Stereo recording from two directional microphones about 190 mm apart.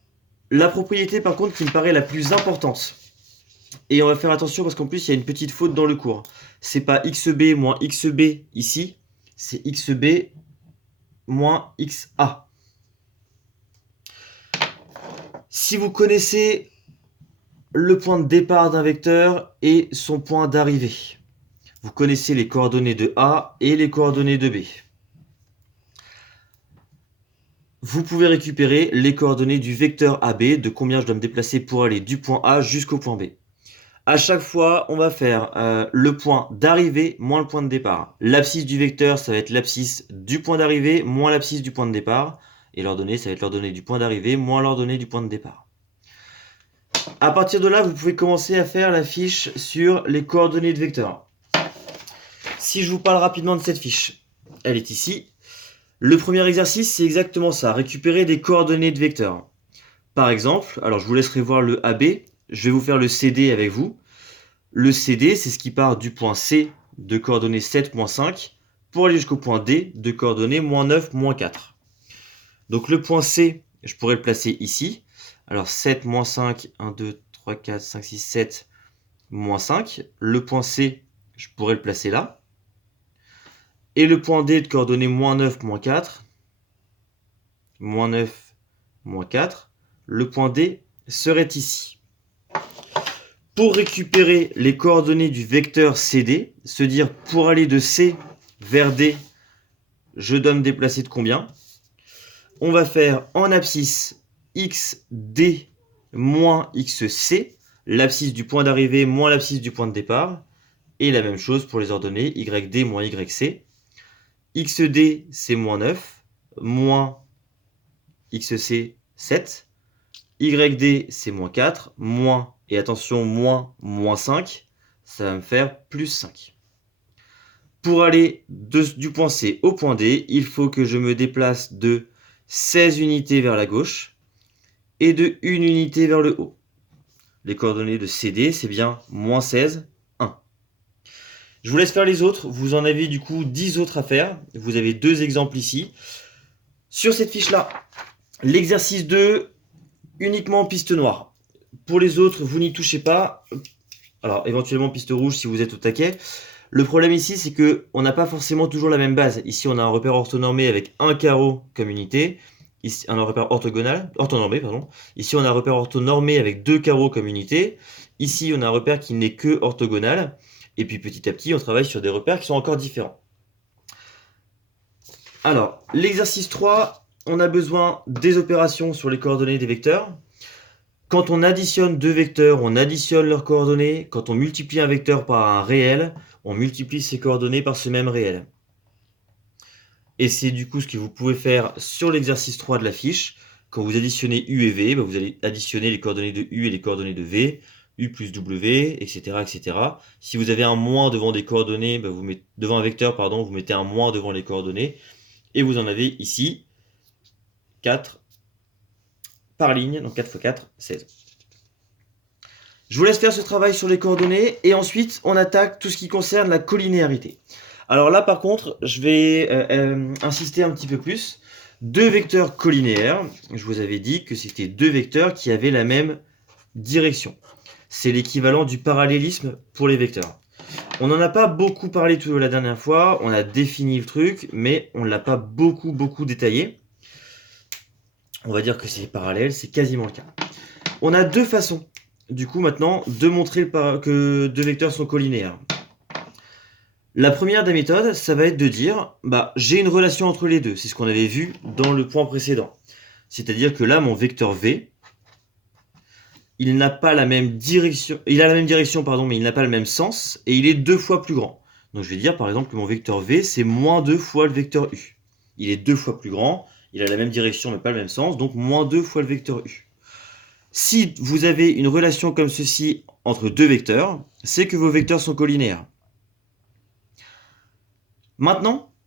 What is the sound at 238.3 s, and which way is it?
Speech, 50° right (ahead or behind).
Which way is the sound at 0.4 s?
55° right (ahead or behind).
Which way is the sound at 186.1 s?
55° right (ahead or behind).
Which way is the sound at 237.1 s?
50° right (ahead or behind).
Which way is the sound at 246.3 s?
55° right (ahead or behind).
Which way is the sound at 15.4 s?
50° right (ahead or behind).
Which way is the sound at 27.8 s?
60° right (ahead or behind).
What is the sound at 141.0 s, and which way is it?
Speech, 50° right (ahead or behind).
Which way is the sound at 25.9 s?
55° right (ahead or behind).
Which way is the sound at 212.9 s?
55° right (ahead or behind).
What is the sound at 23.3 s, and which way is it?
Speech, 60° right (ahead or behind).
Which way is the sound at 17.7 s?
60° right (ahead or behind).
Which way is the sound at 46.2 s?
55° right (ahead or behind).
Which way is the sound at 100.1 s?
55° right (ahead or behind).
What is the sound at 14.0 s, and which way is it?
Clicking, 50° right (ahead or behind).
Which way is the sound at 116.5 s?
55° right (ahead or behind).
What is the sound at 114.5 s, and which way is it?
Speech, 55° right (ahead or behind).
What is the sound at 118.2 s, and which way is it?
Speech, 55° right (ahead or behind).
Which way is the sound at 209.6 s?
45° right (ahead or behind).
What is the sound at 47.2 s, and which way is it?
Speech, 55° right (ahead or behind).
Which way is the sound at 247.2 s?
55° right (ahead or behind).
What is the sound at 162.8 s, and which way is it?
Speech, 55° right (ahead or behind).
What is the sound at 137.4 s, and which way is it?
Speech, 55° right (ahead or behind).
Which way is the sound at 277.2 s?
55° right (ahead or behind).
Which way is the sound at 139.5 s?
55° right (ahead or behind).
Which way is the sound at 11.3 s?
60° right (ahead or behind).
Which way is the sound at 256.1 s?
55° right (ahead or behind).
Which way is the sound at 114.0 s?
55° right (ahead or behind).